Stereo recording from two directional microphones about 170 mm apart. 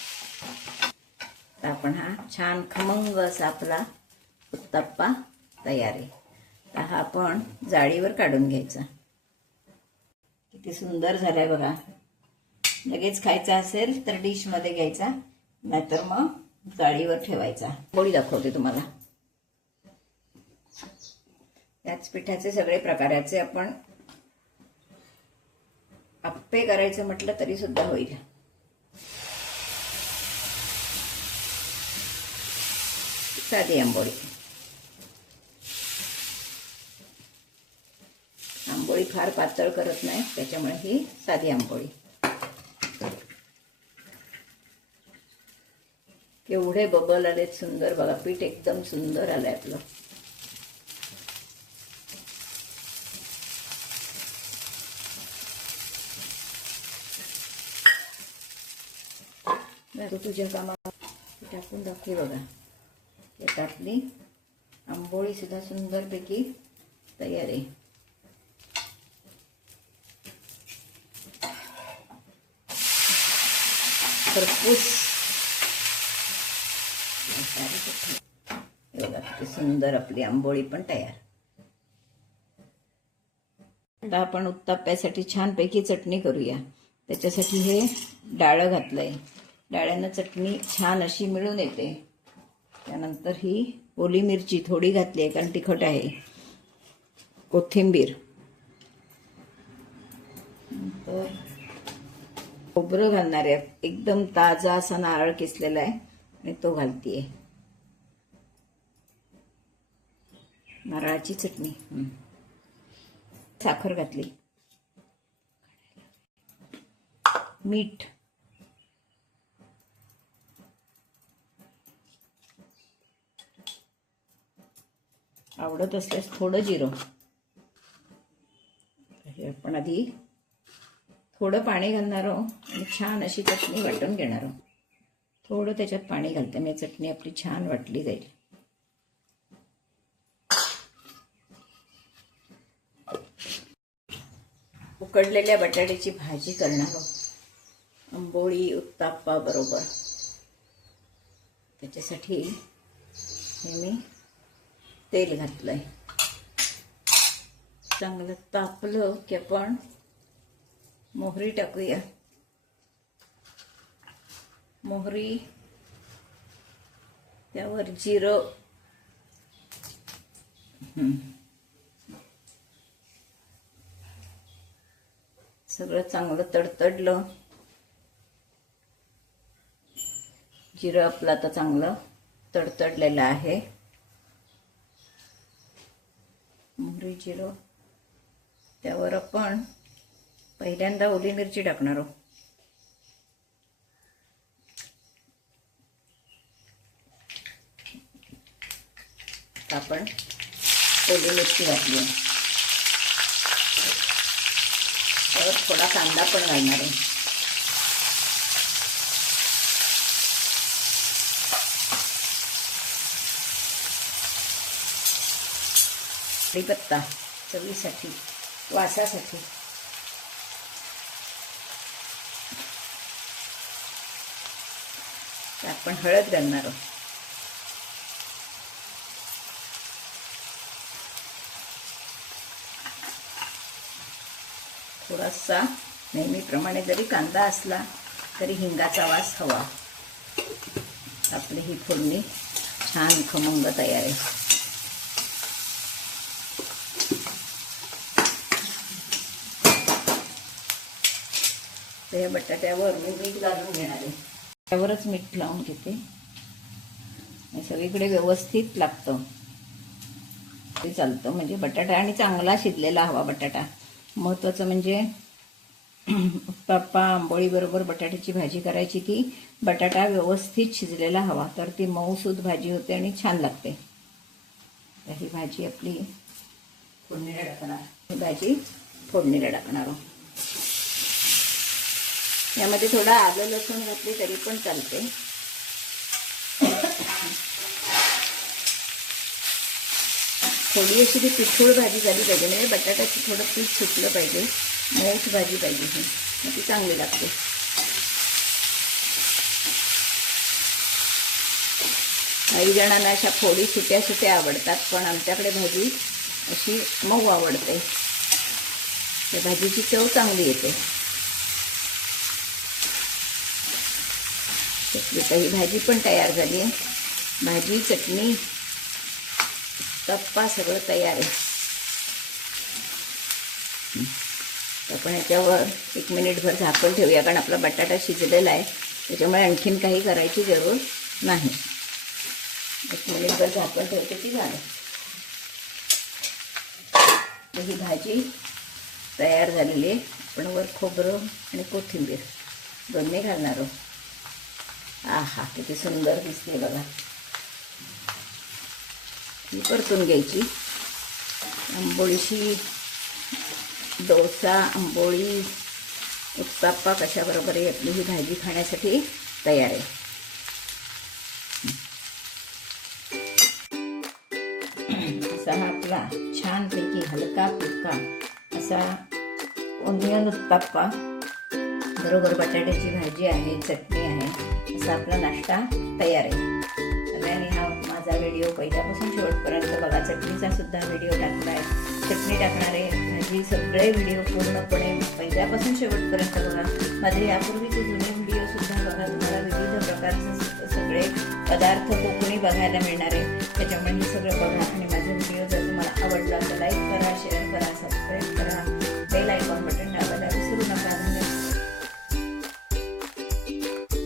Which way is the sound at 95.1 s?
45° left (ahead or behind).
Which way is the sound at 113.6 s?
40° left (ahead or behind).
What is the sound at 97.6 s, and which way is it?
Speech, 40° left (ahead or behind).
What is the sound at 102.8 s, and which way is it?
A woman's voice, 50° left (ahead or behind).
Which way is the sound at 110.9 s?
50° left (ahead or behind).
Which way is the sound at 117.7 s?
40° left (ahead or behind).